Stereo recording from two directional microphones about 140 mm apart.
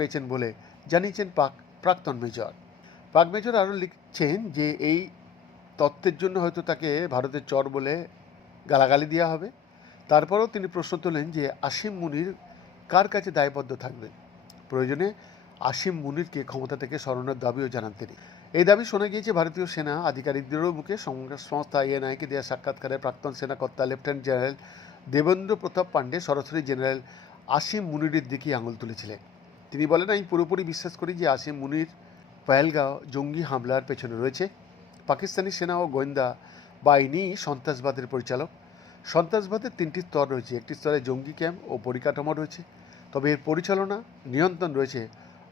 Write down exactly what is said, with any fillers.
পেয়েছেন বলে জানিয়েছেন পাক প্রাক্তন মেজর। পাক মেজর আরও লিখছেন যে এই তত্ত্বের জন্য হয়তো তাকে ভারতের চর বলে গালাগালি দেওয়া হবে। তারপরেও তিনি প্রশ্ন তোলেন যে আসিম মুনির কার কাছে দায়বদ্ধ থাকবেন। প্রয়োজনে আসিম মুনিরকে ক্ষমতা থেকে সরানোর দাবিও জানান তিনি। এই দাবি শোনা গিয়েছে ভারতীয় সেনা আধিকারিকদেরও মুখে। সংস্থা আইএনআইকে দেওয়া সাক্ষাৎকারে প্রাক্তন সেনা কর্তা লেফটেন্যান্ট জেনারেল দেবেন্দ্র প্রতাপ পাণ্ডে সরাসরি জেনারেল আসিম মুনিরের দিকে আঙুল তুলেছিলেন। তিনি বলেন, আমি পুরোপুরি বিশ্বাস করি যে আসিম মুনির পহেলগাঁও জঙ্গি হামলার পেছনে রয়েছে। পাকিস্তানি সেনা ও গোয়েন্দা বাহিনী সন্ত্রাসবাদের পরিচালক। সন্ত্রাসবাদের তিনটি স্তর রয়েছে। একটি স্তরে জঙ্গি ক্যাম্প ও পরিকাঠামো রয়েছে, তবে এর পরিচালনা নিয়ন্ত্রণ রয়েছে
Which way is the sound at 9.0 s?
30° left (ahead or behind).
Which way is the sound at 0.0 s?
30° left (ahead or behind).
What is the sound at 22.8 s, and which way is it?
Speech, 30° left (ahead or behind).